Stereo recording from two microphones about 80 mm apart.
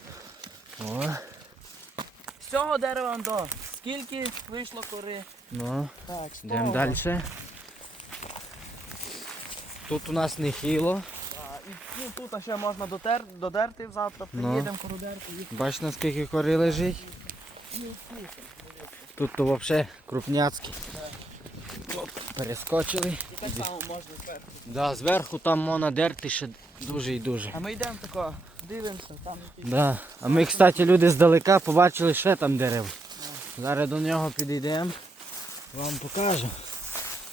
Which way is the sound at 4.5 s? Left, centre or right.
Right.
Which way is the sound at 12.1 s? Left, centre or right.
Left.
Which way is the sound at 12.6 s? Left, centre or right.
Left.